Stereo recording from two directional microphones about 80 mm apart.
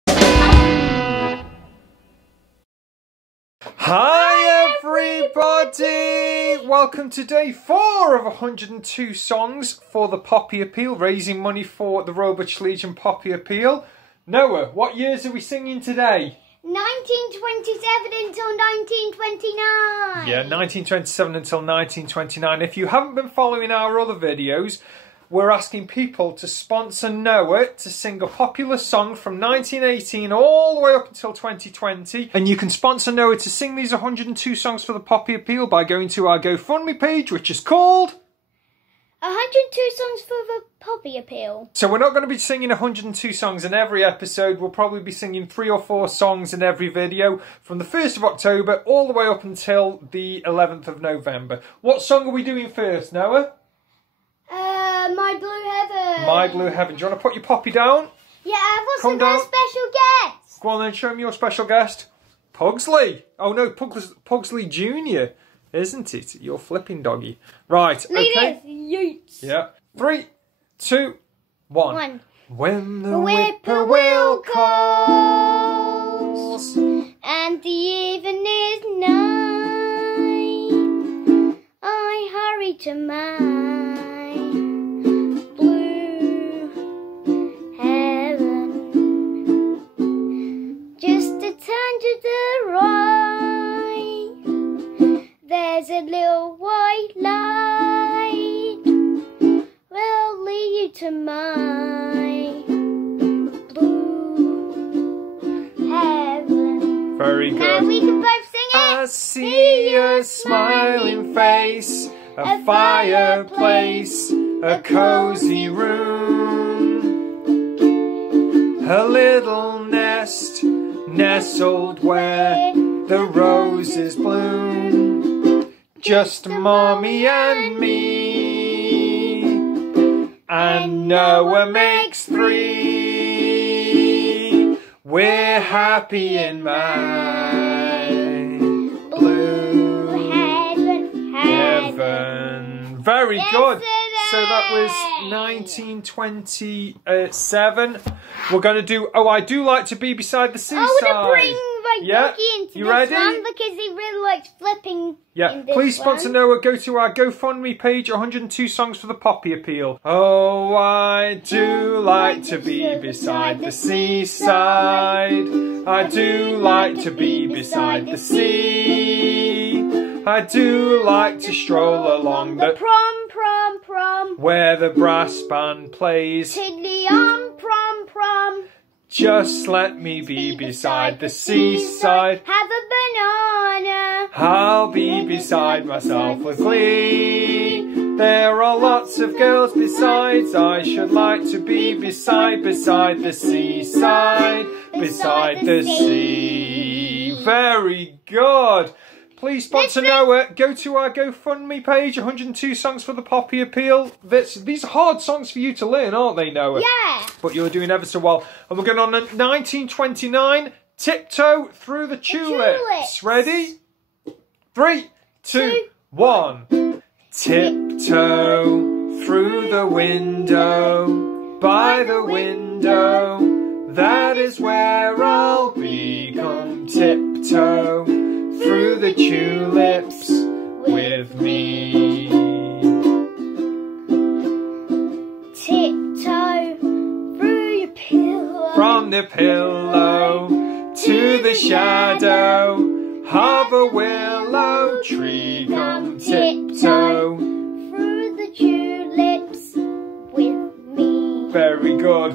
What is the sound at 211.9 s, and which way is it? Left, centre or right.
Music, right.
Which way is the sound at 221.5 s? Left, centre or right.
Right.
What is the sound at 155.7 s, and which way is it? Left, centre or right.
Speech, right.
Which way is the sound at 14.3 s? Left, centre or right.
Right.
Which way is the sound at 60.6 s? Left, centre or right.
Right.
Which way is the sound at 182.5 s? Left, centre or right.
Left.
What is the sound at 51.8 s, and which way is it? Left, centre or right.
Speech, centre.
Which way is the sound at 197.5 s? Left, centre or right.
Right.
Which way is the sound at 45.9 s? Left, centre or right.
Right.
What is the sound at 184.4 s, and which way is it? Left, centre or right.
Music, right.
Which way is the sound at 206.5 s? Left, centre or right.
Right.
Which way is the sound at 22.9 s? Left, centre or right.
Right.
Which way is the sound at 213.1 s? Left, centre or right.
Right.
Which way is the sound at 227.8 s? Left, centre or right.
Right.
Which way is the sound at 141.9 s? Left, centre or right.
Right.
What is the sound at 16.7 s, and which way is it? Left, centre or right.
A child's voice, left.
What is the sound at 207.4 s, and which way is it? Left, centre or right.
Speech, right.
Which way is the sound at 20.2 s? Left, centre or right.
Right.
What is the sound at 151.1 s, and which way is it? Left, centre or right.
Speech, right.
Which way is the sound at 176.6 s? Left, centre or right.
Left.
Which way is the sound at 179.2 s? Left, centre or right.
Right.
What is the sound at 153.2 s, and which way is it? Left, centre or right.
A woman's voice, centre.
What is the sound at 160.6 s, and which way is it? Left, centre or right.
Music, right.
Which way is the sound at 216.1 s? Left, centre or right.
Right.